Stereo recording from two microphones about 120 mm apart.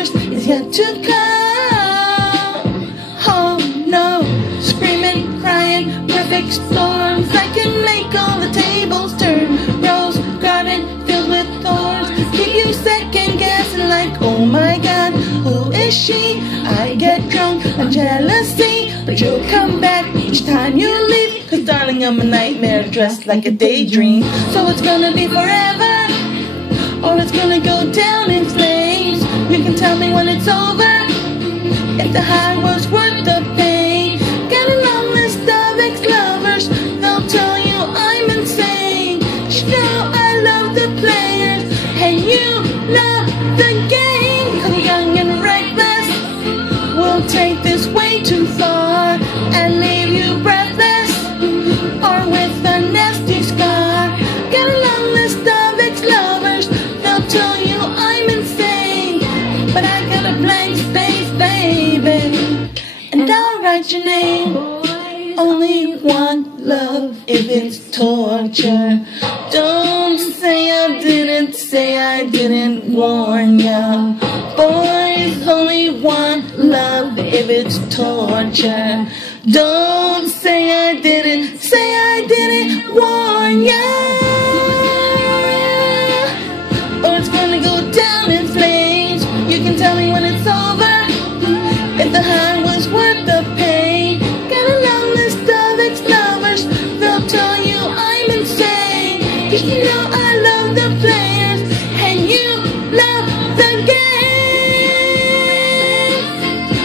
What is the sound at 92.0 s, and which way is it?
Music, 30° right (ahead or behind).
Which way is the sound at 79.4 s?
30° right (ahead or behind).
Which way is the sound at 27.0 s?
30° right (ahead or behind).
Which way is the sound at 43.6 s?
25° right (ahead or behind).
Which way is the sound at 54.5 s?
30° right (ahead or behind).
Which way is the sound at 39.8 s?
25° right (ahead or behind).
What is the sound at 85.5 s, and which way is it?
Music, 30° right (ahead or behind).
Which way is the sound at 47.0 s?
30° right (ahead or behind).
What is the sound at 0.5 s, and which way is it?
Music, 30° right (ahead or behind).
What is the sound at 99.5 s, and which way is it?
Music, 30° right (ahead or behind).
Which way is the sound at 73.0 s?
30° right (ahead or behind).